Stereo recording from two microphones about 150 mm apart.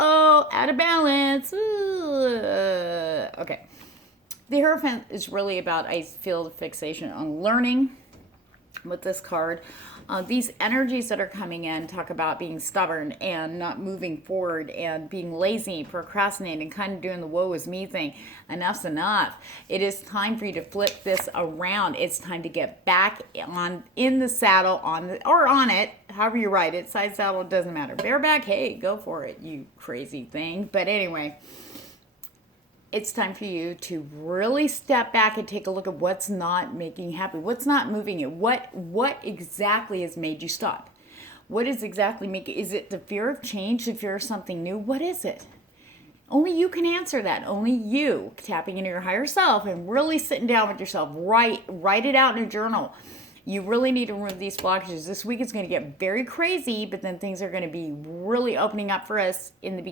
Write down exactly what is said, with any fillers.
Uh-oh, out of balance. Ooh. Okay. The Hierophant is really about, I feel, the fixation on learning with this card. Uh, these energies that are coming in talk about being stubborn and not moving forward and being lazy, procrastinating, kind of doing the woe is me thing. Enough's enough. It is time for you to flip this around. It's time to get back on in the saddle, on the, or on it, however you ride it. Side saddle, it doesn't matter. Bareback, hey, go for it, you crazy thing. But anyway, it's time for you to really step back and take a look at what's not making you happy. What's not moving you? What what exactly has made you stop? What is exactly making, is it the fear of change, the fear of something new? What is it? Only you can answer that. Only you, tapping into your higher self and really sitting down with yourself. Write, write it out in a journal. You really need to remove these blockages. This week is going to get very crazy, but then things are going to be really opening up for us in the beginning.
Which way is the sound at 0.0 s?
15° left (ahead or behind).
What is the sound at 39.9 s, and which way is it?
A woman's voice, 20° left (ahead or behind).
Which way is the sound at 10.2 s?
15° left (ahead or behind).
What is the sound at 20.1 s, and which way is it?
A woman's voice, 20° left (ahead or behind).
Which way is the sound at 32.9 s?
20° left (ahead or behind).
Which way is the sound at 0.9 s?
15° left (ahead or behind).